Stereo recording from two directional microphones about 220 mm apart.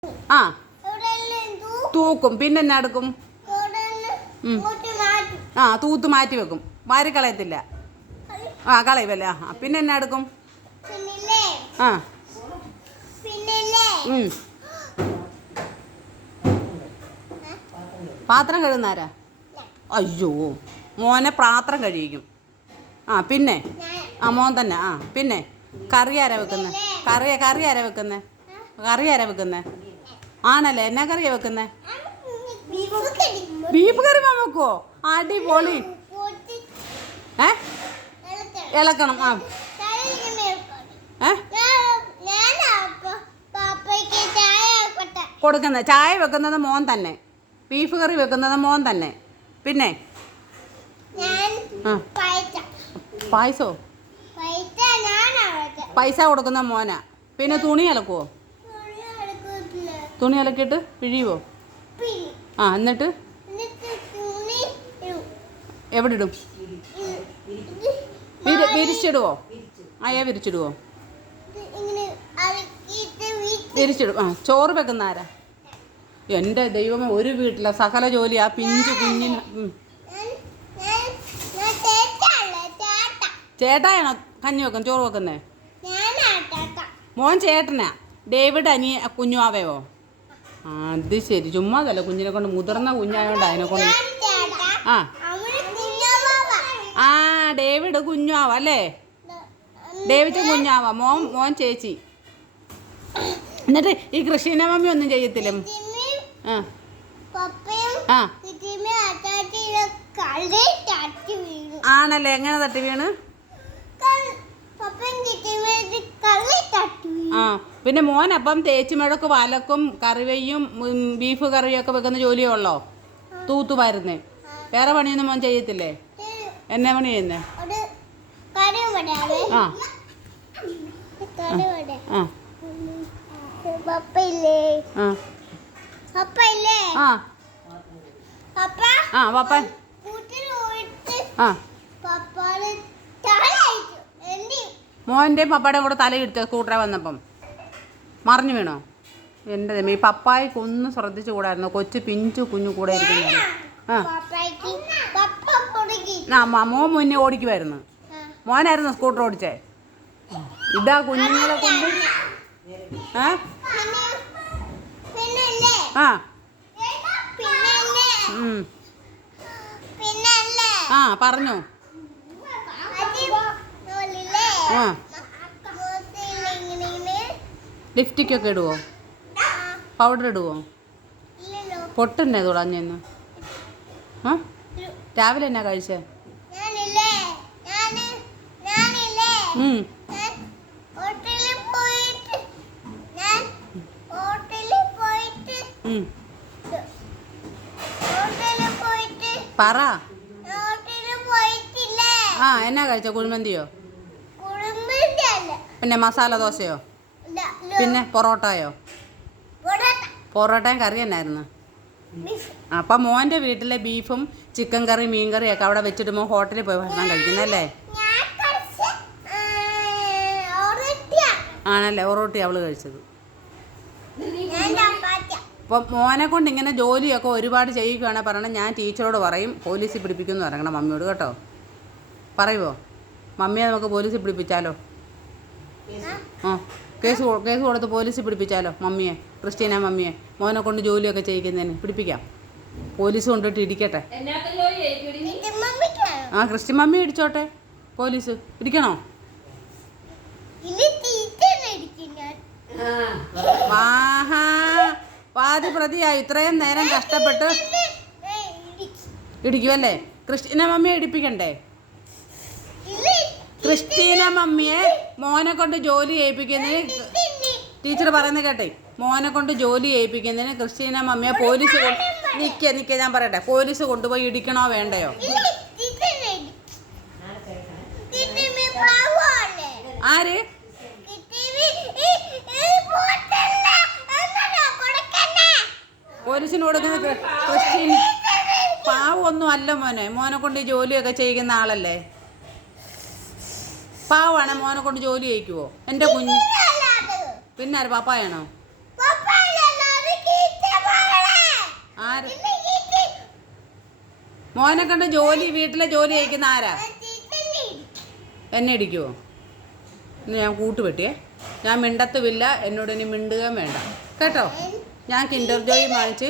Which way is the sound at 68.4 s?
20° right (ahead or behind).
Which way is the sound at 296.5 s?
10° right (ahead or behind).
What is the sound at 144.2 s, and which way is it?
Babbling, 15° right (ahead or behind).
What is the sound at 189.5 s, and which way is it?
Speech, 20° right (ahead or behind).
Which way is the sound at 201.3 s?
5° right (ahead or behind).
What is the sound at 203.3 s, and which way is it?
A man's voice, 20° right (ahead or behind).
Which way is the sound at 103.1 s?
25° right (ahead or behind).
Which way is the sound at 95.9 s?
15° right (ahead or behind).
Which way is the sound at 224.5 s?
10° right (ahead or behind).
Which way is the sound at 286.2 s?
25° right (ahead or behind).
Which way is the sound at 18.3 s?
15° right (ahead or behind).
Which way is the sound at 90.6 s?
25° right (ahead or behind).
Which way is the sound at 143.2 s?
10° right (ahead or behind).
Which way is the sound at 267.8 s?
15° right (ahead or behind).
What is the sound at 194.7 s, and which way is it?
Child singing, 5° right (ahead or behind).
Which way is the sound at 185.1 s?
20° right (ahead or behind).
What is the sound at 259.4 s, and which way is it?
A woman's voice, 20° right (ahead or behind).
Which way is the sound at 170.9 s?
25° right (ahead or behind).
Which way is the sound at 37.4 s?
20° right (ahead or behind).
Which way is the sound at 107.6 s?
15° right (ahead or behind).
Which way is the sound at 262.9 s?
5° right (ahead or behind).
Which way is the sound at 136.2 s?
30° right (ahead or behind).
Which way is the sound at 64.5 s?
10° right (ahead or behind).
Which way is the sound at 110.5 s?
15° right (ahead or behind).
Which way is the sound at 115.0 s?
15° right (ahead or behind).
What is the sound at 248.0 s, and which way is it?
Speech, 20° right (ahead or behind).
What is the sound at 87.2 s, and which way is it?
A woman's voice, 30° right (ahead or behind).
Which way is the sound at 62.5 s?
20° right (ahead or behind).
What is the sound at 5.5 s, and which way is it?
A woman's voice, 15° right (ahead or behind).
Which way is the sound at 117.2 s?
25° right (ahead or behind).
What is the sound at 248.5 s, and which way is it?
Speech, 20° right (ahead or behind).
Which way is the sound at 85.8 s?
20° right (ahead or behind).